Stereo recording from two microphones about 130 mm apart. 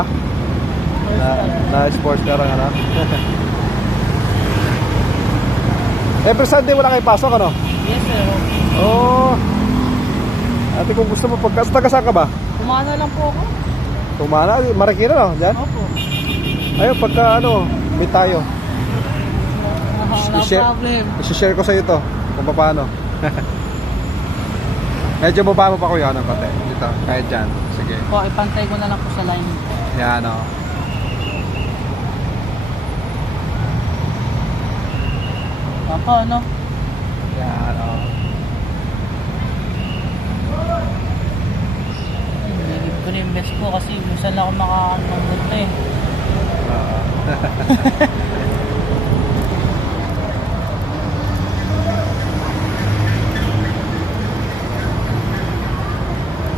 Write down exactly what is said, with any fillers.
Na, na sports car ang ano. Every Sunday wala kayo pasok, ano? Yes, sir. Oh. Ate, kung gusto mo, pagkas, taga-saan ka ba? Tumana lang po ako. Tumana? Marikina, no? Diyan? Opo. Ayun, pagka ano, may tayo. No problem. I-share ko sa iyo to, kung paano. Medyo baba mo pa kuya ng konti. Dito, kahit dyan. Sige. O, ipantay ko na lang po sa line. Yan, o. Papa, ano? Yan, o. Hindi ko rin best ko kasi minsan lang ako makakantong na eh. Oo.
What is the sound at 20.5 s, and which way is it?
Speech, 30° left (ahead or behind).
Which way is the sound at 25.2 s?
20° right (ahead or behind).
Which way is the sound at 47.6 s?
40° left (ahead or behind).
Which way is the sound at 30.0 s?
20° right (ahead or behind).